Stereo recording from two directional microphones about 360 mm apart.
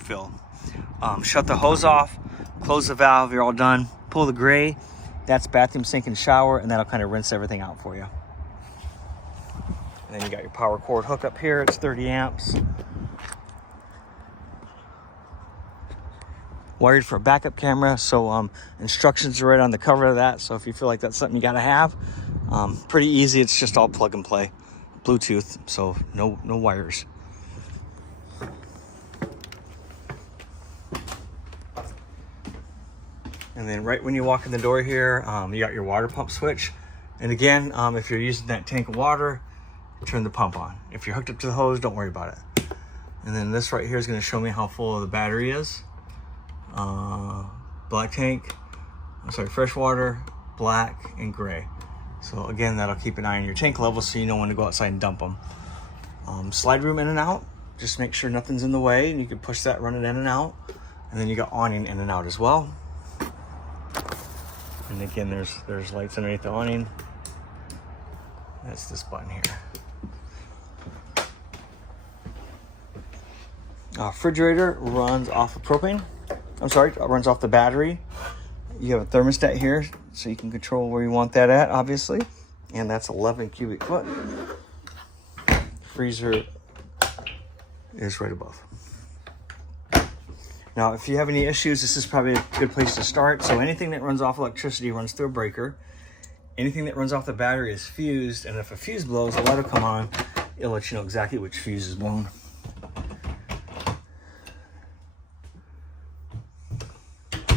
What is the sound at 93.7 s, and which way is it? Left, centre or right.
Speech, centre.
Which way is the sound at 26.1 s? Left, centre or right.
Left.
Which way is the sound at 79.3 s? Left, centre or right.
Left.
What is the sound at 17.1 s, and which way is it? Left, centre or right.
Speech, centre.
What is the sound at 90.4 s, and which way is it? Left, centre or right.
Speech, centre.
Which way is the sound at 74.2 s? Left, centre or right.
Centre.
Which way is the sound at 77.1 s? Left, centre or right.
Left.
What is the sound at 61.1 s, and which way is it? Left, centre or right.
Speech, centre.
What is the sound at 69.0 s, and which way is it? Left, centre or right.
Speech, centre.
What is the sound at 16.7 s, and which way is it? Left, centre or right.
Speech, left.